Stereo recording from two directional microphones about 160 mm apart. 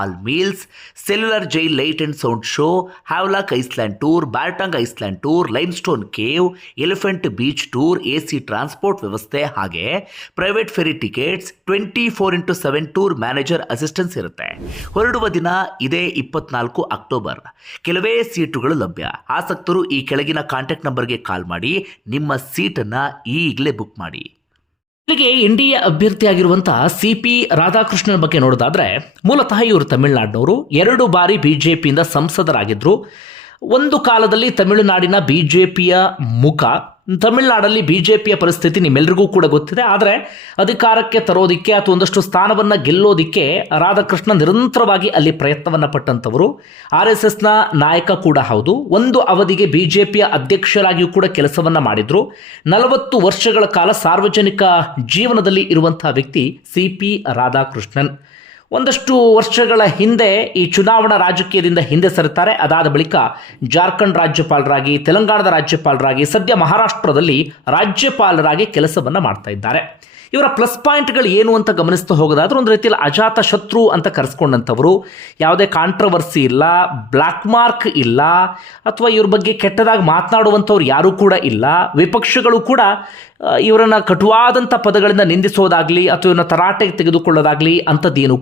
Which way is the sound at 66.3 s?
30° left (ahead or behind).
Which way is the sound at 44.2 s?
25° left (ahead or behind).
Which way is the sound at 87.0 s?
30° left (ahead or behind).